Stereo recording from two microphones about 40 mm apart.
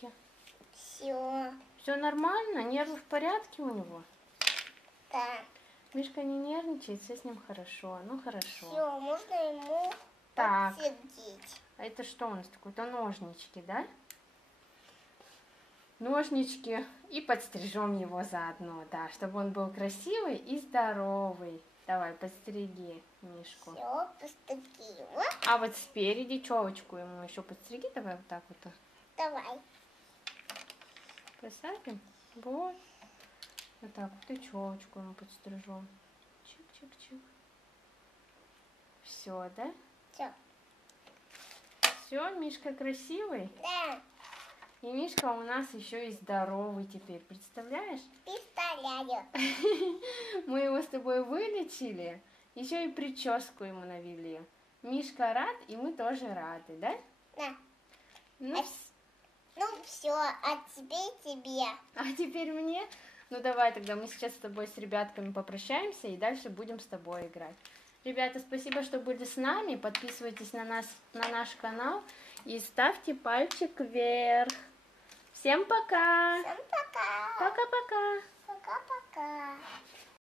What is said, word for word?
Все. Все нормально? Нервы в порядке у него? Да. Мишка не нервничает, все с ним хорошо. Ну хорошо. Все, можно ему так подсидеть. А это что у нас такое? Это ножнички, да? Ножнички. И подстрижем его заодно, да, чтобы он был красивый и здоровый. Давай, подстриги Мишку. Все, подстриги его. А вот спереди челочку ему еще подстриги. Давай вот так вот. Давай. Посадим. Вот. Вот так вот и челочку ему подстрижем. Чик-чик-чик. Все, да? Все. Все, Мишка красивый? Да. И Мишка у нас еще и здоровый теперь, представляешь? Представляю. Мы его с тобой вылечили, еще и прическу ему навели. Мишка рад, и мы тоже рады, да? Да. Ну, а, ну все, а теперь тебе. А теперь мне? Ну давай тогда мы сейчас с тобой с ребятками попрощаемся и дальше будем с тобой играть. Ребята, спасибо, что были с нами. Подписывайтесь на нас, на наш канал и ставьте пальчик вверх. Всем пока! Всем пока! Пока-пока! Пока-пока!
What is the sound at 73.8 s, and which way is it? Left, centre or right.
Speech, left.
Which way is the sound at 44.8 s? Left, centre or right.
Left.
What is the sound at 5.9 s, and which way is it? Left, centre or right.
A woman's voice, left.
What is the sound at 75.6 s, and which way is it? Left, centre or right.
Speech, left.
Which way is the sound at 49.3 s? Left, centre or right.
Left.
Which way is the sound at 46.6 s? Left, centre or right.
Left.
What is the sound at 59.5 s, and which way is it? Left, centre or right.
A woman's voice, centre.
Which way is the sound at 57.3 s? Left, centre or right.
Centre.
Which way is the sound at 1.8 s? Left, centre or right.
Left.